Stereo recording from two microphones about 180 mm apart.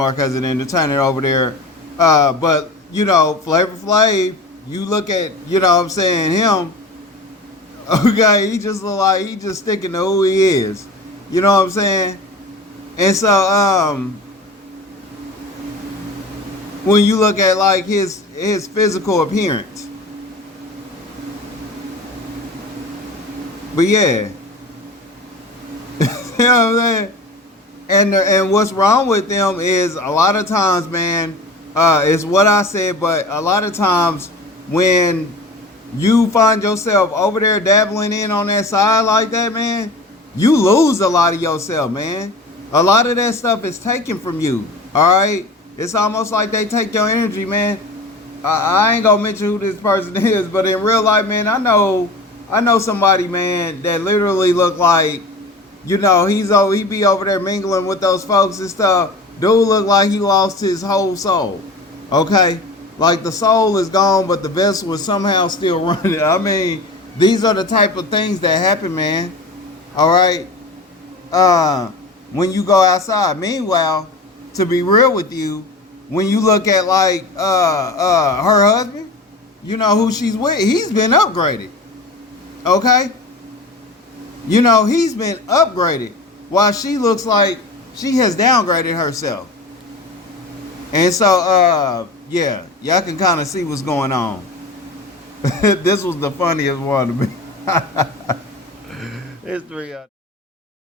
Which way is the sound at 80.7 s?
20° left (ahead or behind).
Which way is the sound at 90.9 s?
20° left (ahead or behind).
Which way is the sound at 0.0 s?
20° left (ahead or behind).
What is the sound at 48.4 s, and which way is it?
A man's voice, 15° left (ahead or behind).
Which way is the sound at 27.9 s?
15° left (ahead or behind).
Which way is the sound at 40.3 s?
15° left (ahead or behind).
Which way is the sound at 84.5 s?
20° left (ahead or behind).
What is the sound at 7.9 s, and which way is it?
A man's voice, 20° left (ahead or behind).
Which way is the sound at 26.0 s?
15° left (ahead or behind).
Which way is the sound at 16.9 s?
15° left (ahead or behind).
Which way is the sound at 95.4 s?
15° left (ahead or behind).